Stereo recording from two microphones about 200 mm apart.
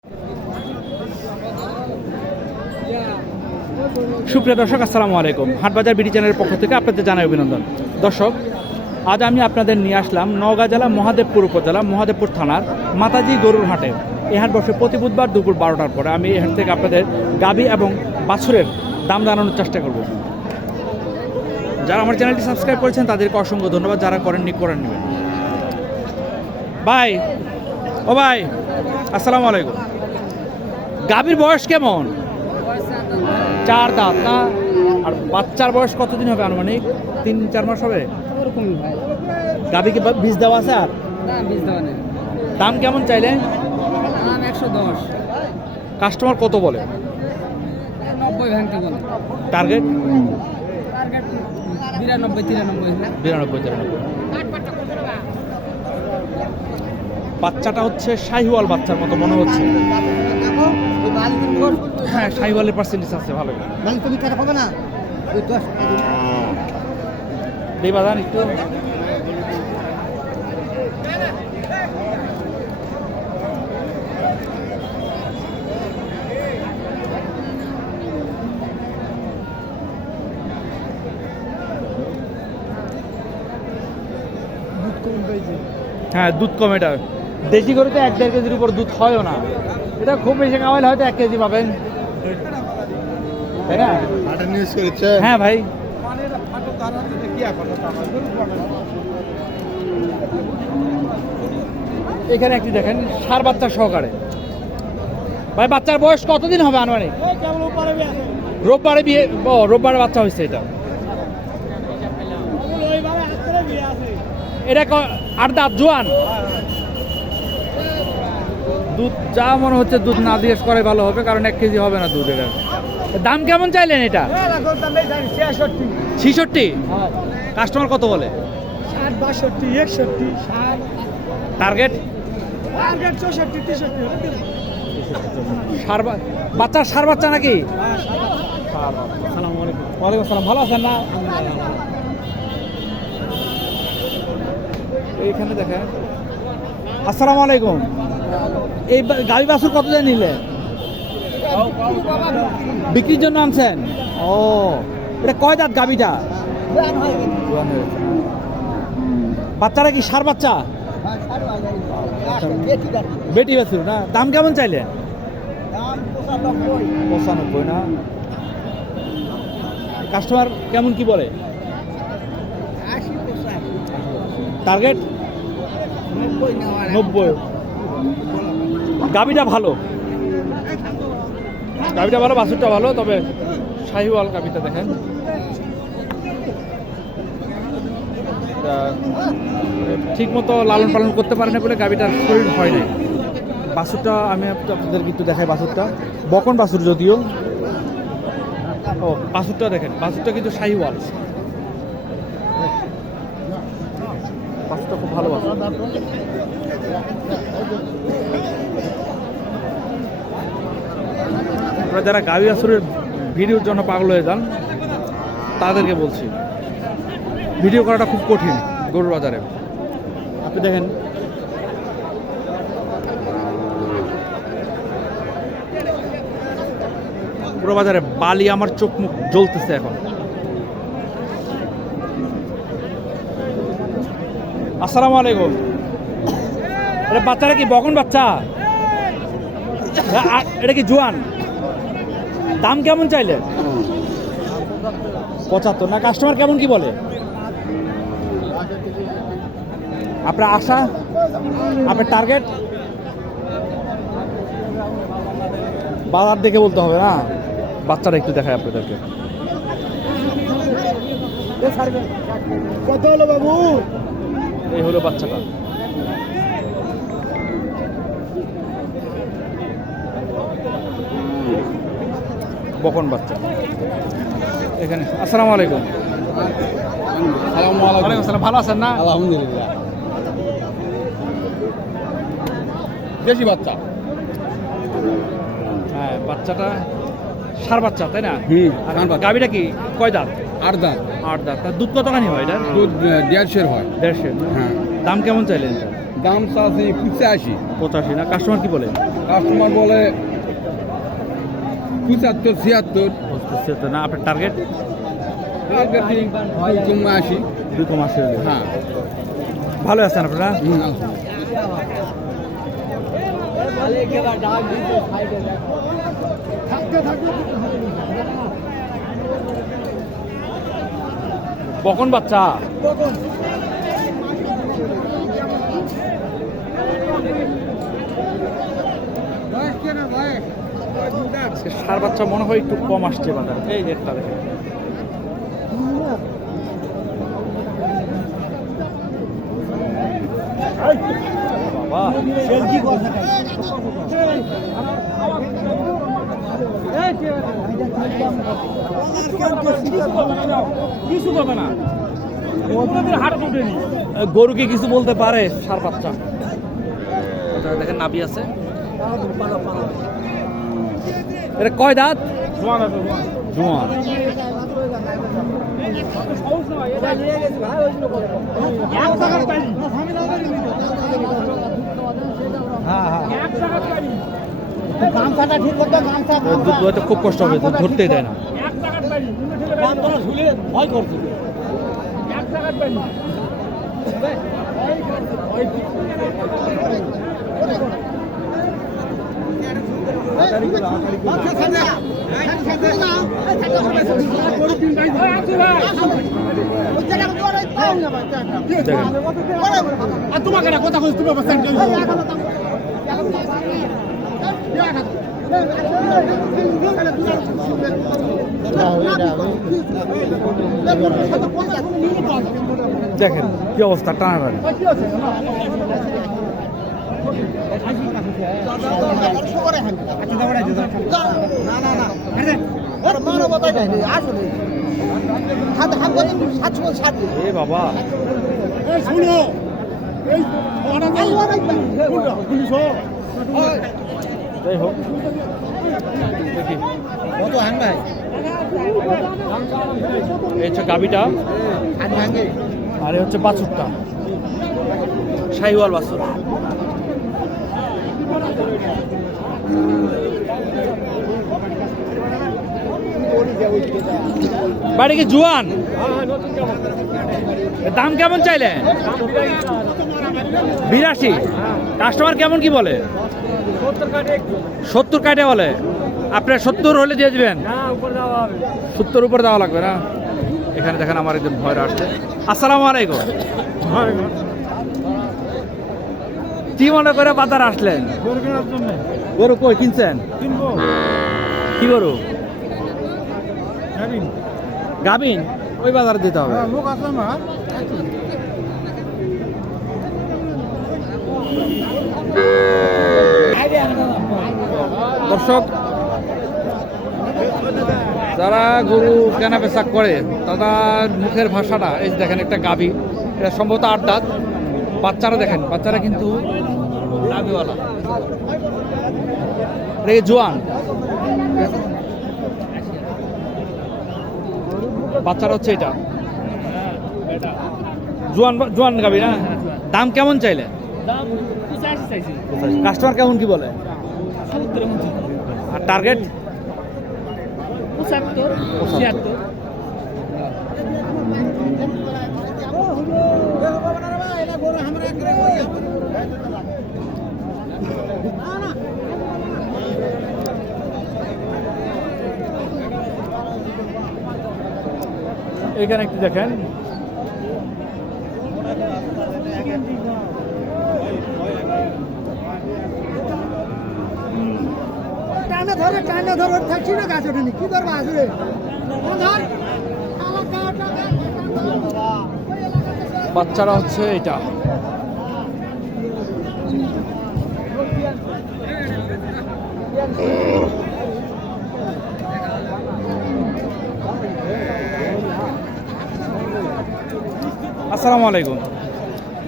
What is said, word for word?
সুপ্রিয় দর্শক, আসসালামু আলাইকুম। হাটবাজার বিডি চ্যানেলের পক্ষ থেকে আপনাদের জানাই অভিনন্দন। দর্শক, আজ আমি আপনাদের নিয়ে আসলাম নওগাঁ জেলা মহাদেবপুর উপজেলা মহাদেবপুর থানার মাতাজি গরুর হাটে। এই হাট বসে প্রতি বুধবার দুপুর বারোটার পরে। আমি এই হাট থেকে আপনাদের গাভী এবং বাছুরের দাম জানানোর চেষ্টা করব। যারা আমার চ্যানেলটি সাবস্ক্রাইব করেছেন তাদেরকে অসংখ্য ধন্যবাদ, যারা করেননি করেন নেবেন। ভাই ও ভাই, আসসালামু আলাইকুম। গাভীর বয়স কেমন? চার দাঁত না? আর বাচ্চার বয়স কতদিন হবে? আনুমানিক তিন চার মাস হবে। গাভী কি বীজ দেওয়া আছে? আর দাম কেমন চাইলেন? একশো দশ। কাস্টমার কত বলে? নব্বই ভাঙতে বলে। টার্গেট বিরানব্বই তিরানব্বই বিরানব্বই তিরানব্বই। বাচ্চাটা হচ্ছে শাহিওয়াল বাচ্চার মতো মনে হচ্ছে। হ্যাঁ, শাহিওয়ালের পার্সেন্টেজ আছে ভালো। বাজান একটু হ্যাঁ, দুধ কম। এটা দেশি গরুতে এক দেড় কেজির উপর দুধ হয়ও না। এটা খুব বেশি খাওয়াইলে হয়তো এক কেজি পাবেন, তাই না? হ্যাঁ ভাই, এখানে একটি দেখেন সার বাচ্চা সহকারে। ভাই বাচ্চার বয়স কতদিন হবে আনুমানিক? রোববারে বিয়ে, রোববারে বাচ্চা হয়েছে। এটা এটা আট দাঁত জোয়ান। দুধ যা মনে হচ্ছে দুধ না দিয়ে করে ভালো হবে, কারণ এক কেজি হবে না দুধ। এটা দাম কেমন চাইলেন? এটা ছিষট্টি। কাস্টমার কত বলে? ষাট বাষট্টি একষট্টি ষাট। টার্গেট চৌষট্টি তেষট্টি। বাচ্চা সার বাচ্চা নাকি? ওয়ালাইকুম আসসালাম। ভালো আছেন না? এইখানে দেখেন। আসসালামু আলাইকুম। এই গাভী বাছুর কত দিয়ে নিলেন? বিক্রির জন্য আনছেন? ও, এটা কয় দাঁত গাভীটা? বাচ্চারা কি সার বাচ্চা? বেটি বাছুর না? দাম কেমন চাইলেন? পঁচানব্বই না? কাস্টমার কেমন কি বলে? টার্গেট নব্বই। গাবিটা ভালো, গাবিটা ভালো, বাছুরটা ভালো, তবে শাহিওয়াল গাবিটা দেখেন। ঠিক মতো লালন পালন করতে পারে না বলে গাবিটার শরীর হয় নাই। বাছুরটা আমি আপনাদের কিন্তু দেখাই, বাছুরটা বকন বাছুর যদিও। ও বাছুরটা দেখেন, বাছুরটা কিন্তু শাহিওয়াল, বাছুরটা খুব ভালো বাছুর। আপনারা যারা গাভী বাছুরের ভিডিওর জন্য পাগল হয়ে যান তাদেরকে বলছি, ভিডিও করাটা খুব কঠিন গরুর বাজারে। আপনি দেখেন গরুর বাজারে বালি, আমার চোখ মুখ জ্বলতেছে এখন। আসসালামু আলাইকুম। এটা বাচ্চারা কি বকন বাচ্চা? এটা কি জোয়ান? দাম কেমন চাইলে? পঁচাত্তর না? কাস্টমার কেমন কি বলে? আপনার আশা, আপনার টার্গেট? বাজার দেখে বলতে হবে না। বাচ্চাটা একটু দেখায় আপনাদেরকে। কত হলো বাবু? এই হলো বাচ্চাটা। বকন বাচ্চা এখানে। আসসালামু আলাইকুম। ওয়ালাইকুম আসসালাম। ভালো আছেন না? আলহামদুলিল্লাহ। দেশি বাচ্চা? হ্যাঁ, বাচ্চাটা সার বাচ্চা তাই না? হুম। গাভীটা কি কয় দাঁত? আট দাঁত। আট দাঁত। তার দুধ কতখানি হয়? এটা দুধ দেড়শের হয়। দেড়শের? হ্যাঁ। দাম কেমন চাইলেন? দাম চাচ্ছি পঁচাশি। পঁচাশি না? কাস্টমার কি বলে? কাস্টমার বলে পঁচাত্তর, ছিয়াত্তর। ছিয়াত্তর না? আপনার টার্গেট? আশি দুই কম আশি হ্যাঁ ভালো আছেন আপনারা কখন বাচ্চা সার বাচ্চা মনে হয় একটু কম আসছে বাজারে এই রেটটা দেখে গরু কি কিছু বলতে পারে সার বাচ্চা দেখেন নাভি আছে এটা কয় দাঁত জোয়ান খুব কষ্ট হবে ধরতেই দেয় না ভয় করছে তোমাকে কথা বলছি তুমি অবস্থা দেখেন কি অবস্থা টানা বাবা যাই হোক দেখি কত হান ভাই এই হচ্ছে গাবিটা আর হচ্ছে বাছুরটা শাহিওয়াল বাছুর বাড়ি কি জোয়ান দাম কেমন চাইলে বিরাশি কাস্টমার কেমন কি বলে সত্তর কাটে বলে আপনার সত্তর হলে দিয়ে দিবেন সত্তর উপরে দেওয়া লাগবে না এখানে দেখেন আমার একজন ভয়রা আসছে আসসালামু আলাইকুম কি মনে করে বাজার আসলেন গরু কই কিনছেন কি গরু গাবিন ওই বাজারে দিতে হবে দর্শক যারা গরু কেনা বেচা করে তাদের মুখের ভাষাটা এই দেখেন একটা গাভী এটা সম্ভবত আট দাঁত বাচ্চারা দেখেন বাচ্চারা কিন্তু গাভীওয়ালা এটা জোয়ান বাচ্চারা হচ্ছে এটা জোয়ান জোয়ান গাভী না দাম কেমন চাইলে কাস্টমার কেমন কি বলে আর টার্গেট এখানে একটু দেখেন টানা ধরে টানা ধরে থাকছি না গাছ ওঠেনি কি ধরবা আসলে বাচ্চারা হচ্ছে এটা আসসালামু আলাইকুম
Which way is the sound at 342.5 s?
35° right (ahead or behind).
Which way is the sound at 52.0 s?
60° left (ahead or behind).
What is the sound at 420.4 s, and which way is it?
Speech, 45° right (ahead or behind).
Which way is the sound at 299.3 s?
55° left (ahead or behind).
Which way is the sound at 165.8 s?
35° left (ahead or behind).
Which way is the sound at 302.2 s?
55° left (ahead or behind).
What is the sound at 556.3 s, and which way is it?
Speech, 15° right (ahead or behind).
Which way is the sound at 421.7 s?
50° right (ahead or behind).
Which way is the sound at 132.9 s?
50° right (ahead or behind).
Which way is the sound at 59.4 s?
50° right (ahead or behind).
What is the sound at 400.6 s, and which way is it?
Speech, 30° right (ahead or behind).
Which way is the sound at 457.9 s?
5° left (ahead or behind).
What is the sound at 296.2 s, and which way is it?
Speech, 55° left (ahead or behind).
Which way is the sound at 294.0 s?
5° left (ahead or behind).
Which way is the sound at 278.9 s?
30° left (ahead or behind).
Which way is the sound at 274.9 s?
10° left (ahead or behind).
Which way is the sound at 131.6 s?
5° left (ahead or behind).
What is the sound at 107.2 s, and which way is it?
Speech, 25° right (ahead or behind).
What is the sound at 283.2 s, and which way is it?
Speech, 40° left (ahead or behind).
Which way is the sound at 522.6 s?
15° left (ahead or behind).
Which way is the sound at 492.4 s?
15° left (ahead or behind).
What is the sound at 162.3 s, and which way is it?
Speech, 30° left (ahead or behind).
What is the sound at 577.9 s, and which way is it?
Speech, 15° left (ahead or behind).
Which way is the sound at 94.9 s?
25° right (ahead or behind).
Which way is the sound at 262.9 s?
45° right (ahead or behind).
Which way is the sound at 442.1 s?
55° left (ahead or behind).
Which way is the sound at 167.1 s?
20° left (ahead or behind).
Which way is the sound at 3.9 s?
10° left (ahead or behind).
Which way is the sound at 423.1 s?
10° right (ahead or behind).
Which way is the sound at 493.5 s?
40° left (ahead or behind).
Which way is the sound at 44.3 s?
60° left (ahead or behind).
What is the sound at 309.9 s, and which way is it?
Speech, 15° left (ahead or behind).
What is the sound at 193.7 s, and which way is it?
Speech, 15° left (ahead or behind).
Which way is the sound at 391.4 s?
55° right (ahead or behind).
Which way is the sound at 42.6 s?
10° left (ahead or behind).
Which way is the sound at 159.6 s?
15° left (ahead or behind).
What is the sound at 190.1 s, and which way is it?
Speech, 5° left (ahead or behind).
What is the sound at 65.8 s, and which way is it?
Cattle, 50° left (ahead or behind).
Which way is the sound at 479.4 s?
20° left (ahead or behind).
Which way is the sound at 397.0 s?
15° right (ahead or behind).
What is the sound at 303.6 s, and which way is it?
Speech, 5° left (ahead or behind).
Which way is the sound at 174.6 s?
25° left (ahead or behind).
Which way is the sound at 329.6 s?
55° right (ahead or behind).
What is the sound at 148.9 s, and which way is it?
A man's voice, 15° left (ahead or behind).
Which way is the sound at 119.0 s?
5° left (ahead or behind).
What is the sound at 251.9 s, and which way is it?
Speech, 20° left (ahead or behind).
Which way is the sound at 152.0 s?
30° left (ahead or behind).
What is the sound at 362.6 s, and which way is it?
Speech, 5° right (ahead or behind).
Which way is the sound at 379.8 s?
30° right (ahead or behind).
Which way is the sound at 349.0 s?
40° right (ahead or behind).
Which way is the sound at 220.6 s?
25° left (ahead or behind).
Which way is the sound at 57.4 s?
Centre (ahead or behind).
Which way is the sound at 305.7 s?
60° left (ahead or behind).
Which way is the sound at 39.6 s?
10° left (ahead or behind).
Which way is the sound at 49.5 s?
5° left (ahead or behind).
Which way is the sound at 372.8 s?
30° left (ahead or behind).